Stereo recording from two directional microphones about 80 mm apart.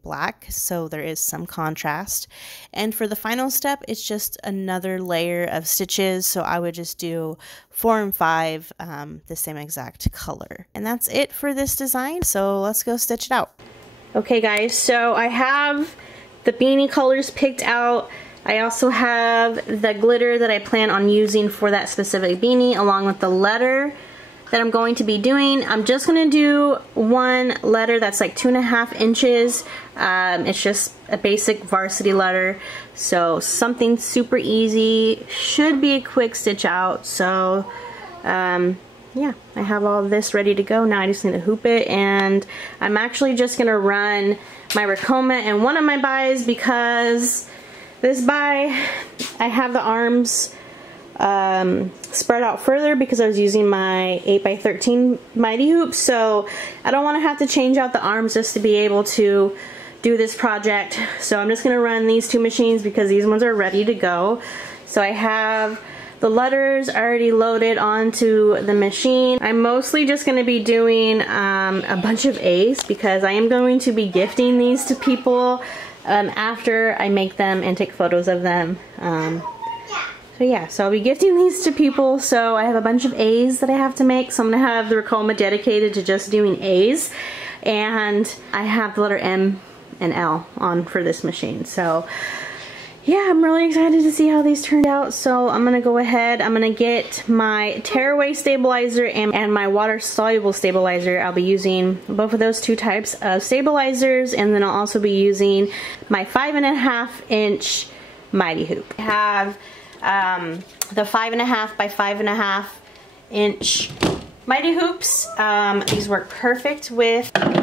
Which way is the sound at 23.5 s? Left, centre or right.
Right.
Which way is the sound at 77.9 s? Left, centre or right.
Right.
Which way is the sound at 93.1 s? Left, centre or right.
Centre.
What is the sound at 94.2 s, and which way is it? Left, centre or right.
Speech, right.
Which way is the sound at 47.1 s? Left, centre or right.
Right.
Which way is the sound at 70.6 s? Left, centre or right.
Right.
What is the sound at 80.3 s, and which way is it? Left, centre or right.
A woman's voice, centre.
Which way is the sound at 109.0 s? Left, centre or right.
Centre.